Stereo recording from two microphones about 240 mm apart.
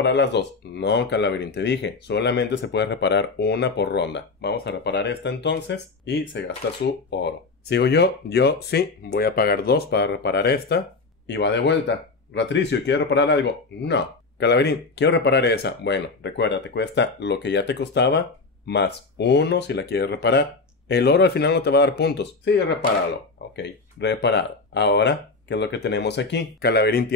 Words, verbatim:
Para las dos. No, Calaverín, te dije, solamente se puede reparar una por ronda. Vamos a reparar esta entonces y se gasta su oro. ¿Sigo yo? Yo sí, voy a pagar dos para reparar esta y va de vuelta. Ratricio, ¿quieres reparar algo? No. Calaverín, quiero reparar esa. Bueno, recuerda, te cuesta lo que ya te costaba más uno si la quieres reparar. El oro al final no te va a dar puntos. Sí, repáralo. Ok, reparado. Ahora, ¿qué es lo que tenemos aquí? Calaverín tiene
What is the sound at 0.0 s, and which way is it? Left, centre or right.
Speech, left.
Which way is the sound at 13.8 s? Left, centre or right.
Left.